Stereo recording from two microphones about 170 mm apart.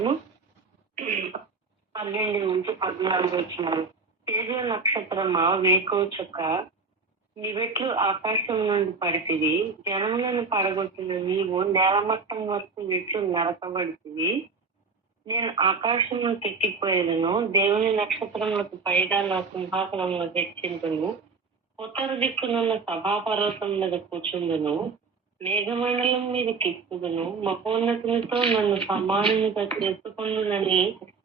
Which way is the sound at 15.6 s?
30° right (ahead or behind).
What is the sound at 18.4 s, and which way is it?
Speech, 5° left (ahead or behind).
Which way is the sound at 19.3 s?
30° right (ahead or behind).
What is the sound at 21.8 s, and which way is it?
Speech, 35° right (ahead or behind).